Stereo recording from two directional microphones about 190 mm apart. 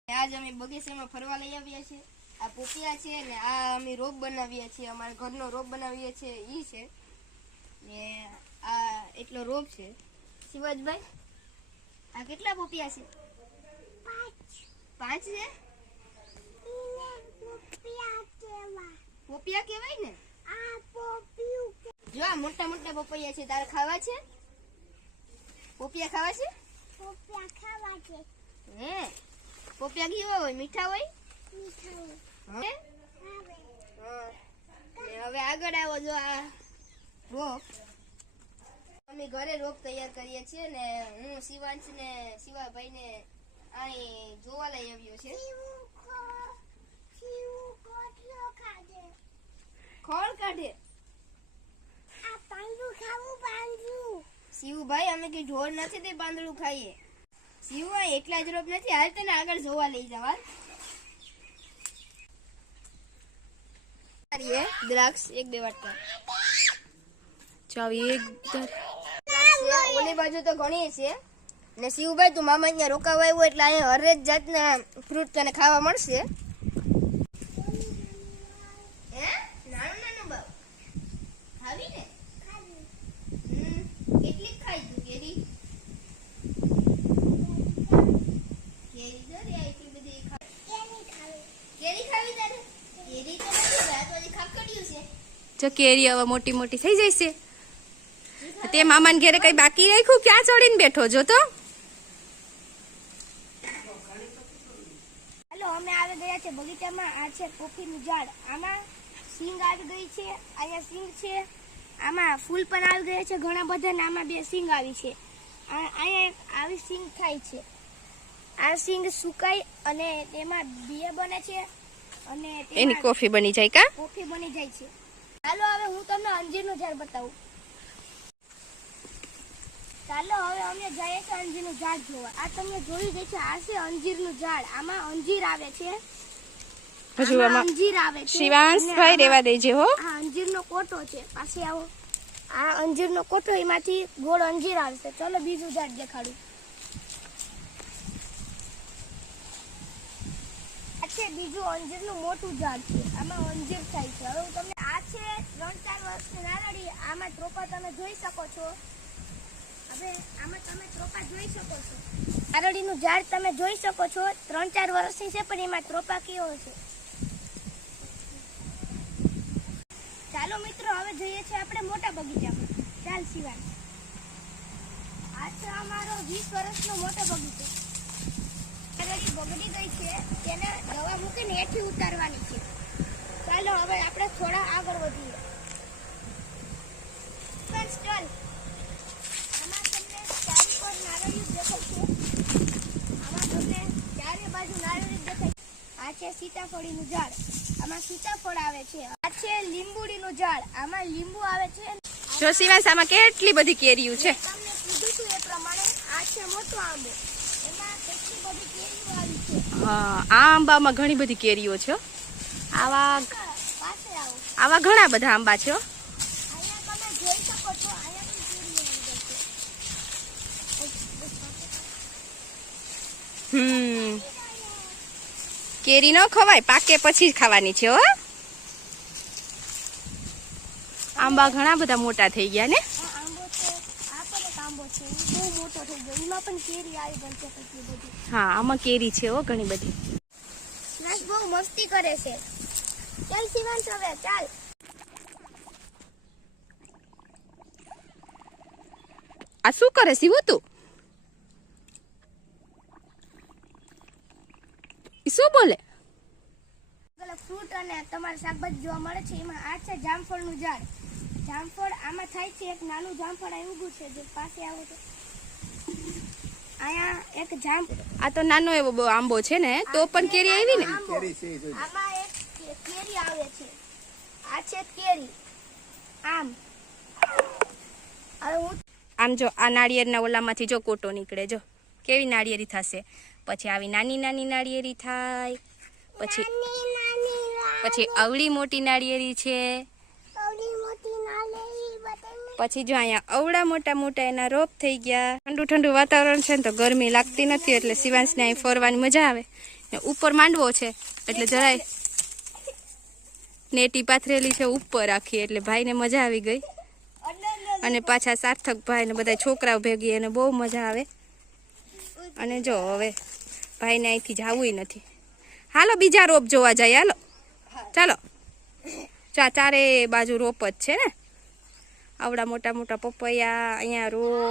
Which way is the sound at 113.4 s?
30° left (ahead or behind).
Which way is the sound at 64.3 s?
55° right (ahead or behind).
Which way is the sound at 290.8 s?
35° right (ahead or behind).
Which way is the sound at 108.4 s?
35° left (ahead or behind).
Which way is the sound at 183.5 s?
40° left (ahead or behind).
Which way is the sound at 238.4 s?
15° right (ahead or behind).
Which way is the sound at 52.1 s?
10° left (ahead or behind).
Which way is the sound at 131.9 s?
5° left (ahead or behind).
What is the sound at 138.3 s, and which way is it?
Speech, 10° left (ahead or behind).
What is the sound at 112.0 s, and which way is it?
Speech, 55° left (ahead or behind).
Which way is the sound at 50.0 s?
15° left (ahead or behind).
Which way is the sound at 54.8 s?
15° left (ahead or behind).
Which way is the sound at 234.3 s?
5° left (ahead or behind).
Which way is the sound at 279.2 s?
15° left (ahead or behind).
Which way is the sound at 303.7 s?
Centre (ahead or behind).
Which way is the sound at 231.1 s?
5° left (ahead or behind).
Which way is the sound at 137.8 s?
10° right (ahead or behind).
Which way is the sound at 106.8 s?
35° left (ahead or behind).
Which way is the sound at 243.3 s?
15° left (ahead or behind).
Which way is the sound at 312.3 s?
Centre (ahead or behind).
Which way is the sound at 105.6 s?
40° left (ahead or behind).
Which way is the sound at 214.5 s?
10° left (ahead or behind).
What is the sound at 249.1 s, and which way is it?
Speech, 5° left (ahead or behind).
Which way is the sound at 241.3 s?
60° left (ahead or behind).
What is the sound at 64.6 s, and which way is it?
A child's voice, 35° right (ahead or behind).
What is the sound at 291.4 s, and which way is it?
Child singing, 25° right (ahead or behind).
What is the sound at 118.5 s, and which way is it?
Speech, 35° left (ahead or behind).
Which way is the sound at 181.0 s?
50° left (ahead or behind).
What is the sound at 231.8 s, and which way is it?
Speech, 5° left (ahead or behind).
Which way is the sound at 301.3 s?
Centre (ahead or behind).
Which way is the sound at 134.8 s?
20° left (ahead or behind).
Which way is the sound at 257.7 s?
Centre (ahead or behind).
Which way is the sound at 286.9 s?
45° right (ahead or behind).